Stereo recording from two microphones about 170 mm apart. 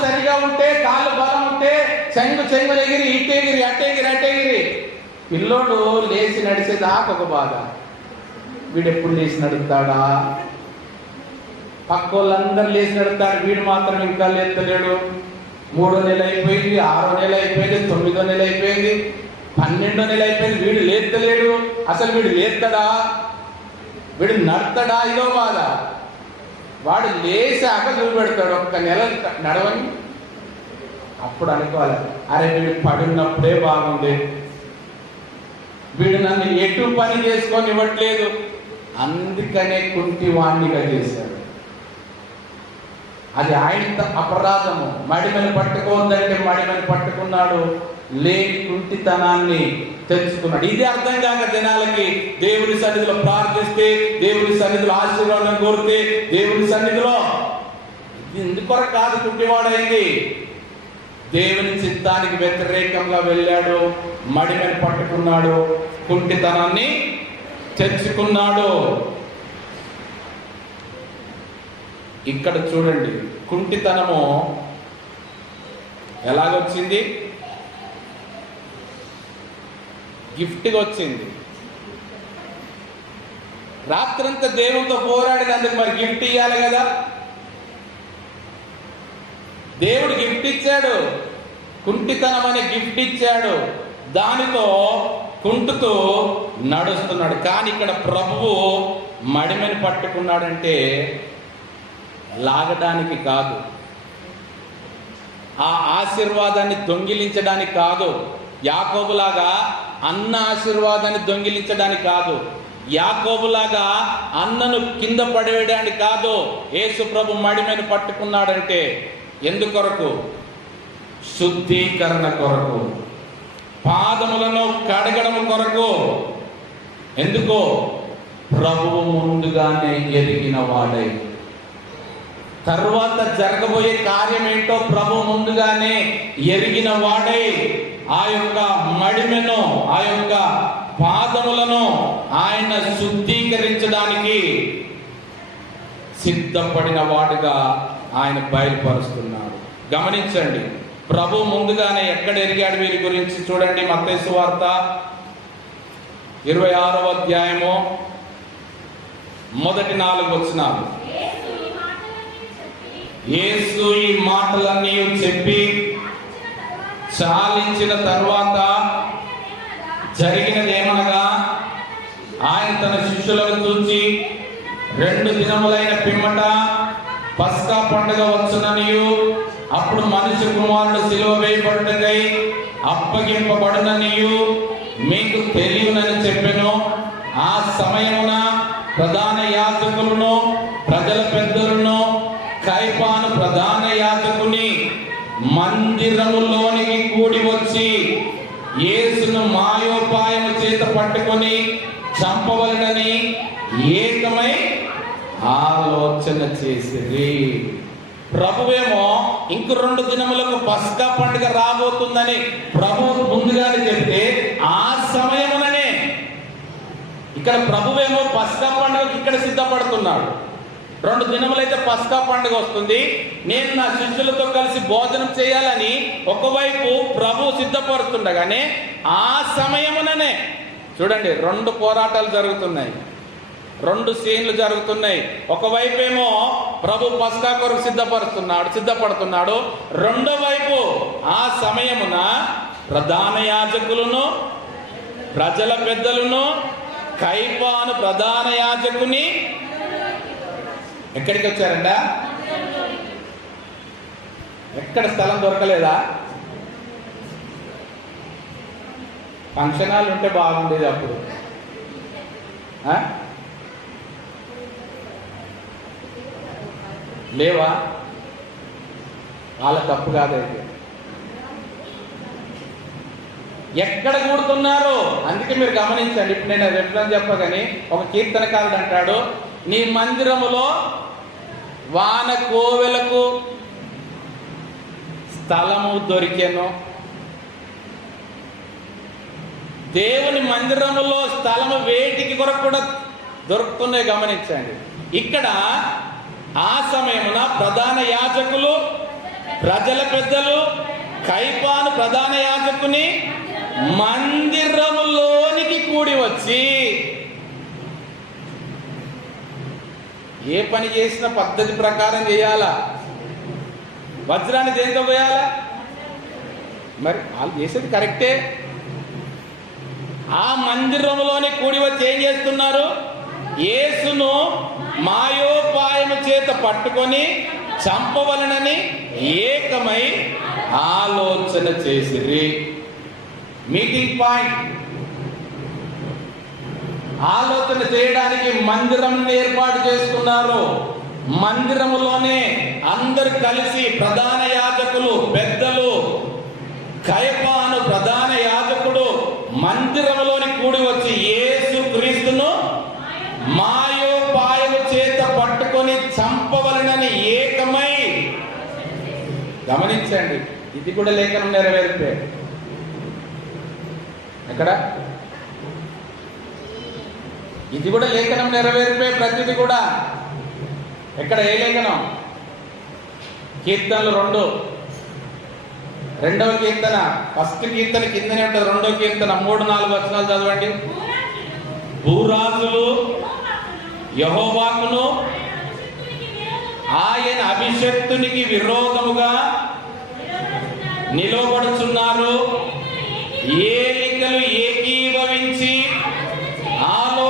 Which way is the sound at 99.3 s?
35° right (ahead or behind).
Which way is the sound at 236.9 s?
35° right (ahead or behind).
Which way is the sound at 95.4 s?
40° right (ahead or behind).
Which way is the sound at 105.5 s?
40° right (ahead or behind).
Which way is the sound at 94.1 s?
45° right (ahead or behind).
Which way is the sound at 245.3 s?
45° right (ahead or behind).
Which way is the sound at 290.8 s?
45° right (ahead or behind).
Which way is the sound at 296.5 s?
45° right (ahead or behind).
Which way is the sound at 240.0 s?
45° right (ahead or behind).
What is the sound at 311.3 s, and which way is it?
Speech, 40° right (ahead or behind).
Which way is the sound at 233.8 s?
40° right (ahead or behind).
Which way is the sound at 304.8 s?
40° right (ahead or behind).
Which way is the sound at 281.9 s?
30° right (ahead or behind).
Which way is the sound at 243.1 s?
45° right (ahead or behind).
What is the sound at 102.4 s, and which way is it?
A man's voice, 45° right (ahead or behind).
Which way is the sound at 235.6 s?
45° right (ahead or behind).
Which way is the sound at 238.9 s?
30° right (ahead or behind).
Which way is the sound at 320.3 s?
45° right (ahead or behind).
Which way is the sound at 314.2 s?
45° right (ahead or behind).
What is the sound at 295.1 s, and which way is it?
A man's voice, 45° right (ahead or behind).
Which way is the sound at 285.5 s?
40° right (ahead or behind).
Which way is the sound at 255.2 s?
50° right (ahead or behind).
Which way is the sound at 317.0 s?
35° right (ahead or behind).